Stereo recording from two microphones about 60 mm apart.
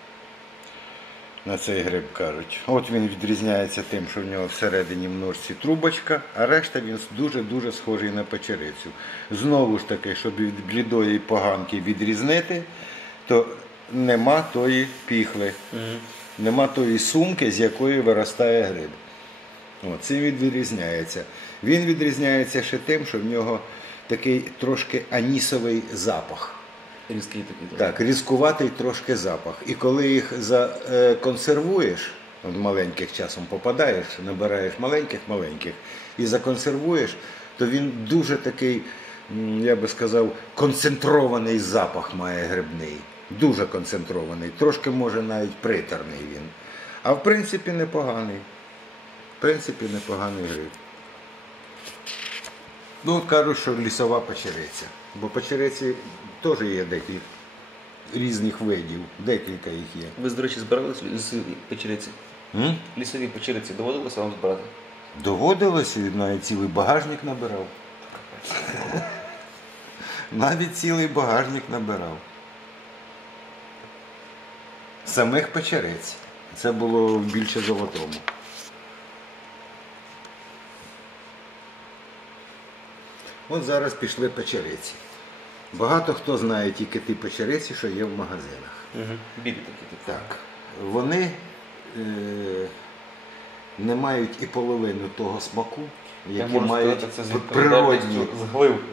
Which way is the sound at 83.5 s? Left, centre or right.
Left.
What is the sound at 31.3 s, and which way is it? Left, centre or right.
Speech, left.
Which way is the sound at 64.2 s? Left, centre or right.
Centre.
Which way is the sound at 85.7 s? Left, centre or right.
Left.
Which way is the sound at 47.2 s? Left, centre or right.
Left.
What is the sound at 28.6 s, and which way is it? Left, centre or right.
Speech, left.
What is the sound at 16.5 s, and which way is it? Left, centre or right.
Speech, left.